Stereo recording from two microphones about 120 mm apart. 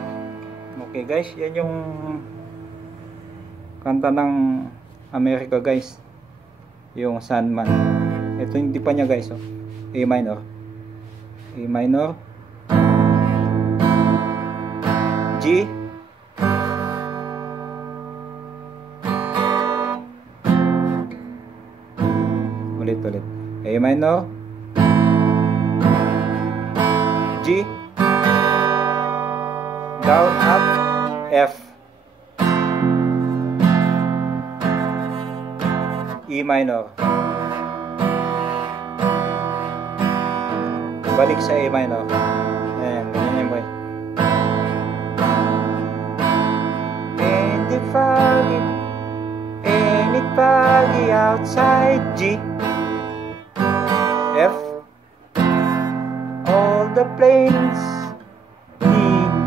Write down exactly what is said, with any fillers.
Okay guys, yan yung kanta ng America guys, yung Sandman. Ito hindi pa niya guys, oh. A minor, A minor, G, ulit ulit, A minor, G, down, up, F, E minor, balik sa A minor. Ayan, ganyan yan boy. In the foggy, in the foggy outside, G, F, all the planes,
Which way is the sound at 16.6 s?
30° right (ahead or behind).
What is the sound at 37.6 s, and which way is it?
Music, 35° right (ahead or behind).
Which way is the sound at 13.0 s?
40° right (ahead or behind).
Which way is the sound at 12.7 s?
20° right (ahead or behind).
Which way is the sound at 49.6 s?
5° right (ahead or behind).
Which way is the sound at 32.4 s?
30° right (ahead or behind).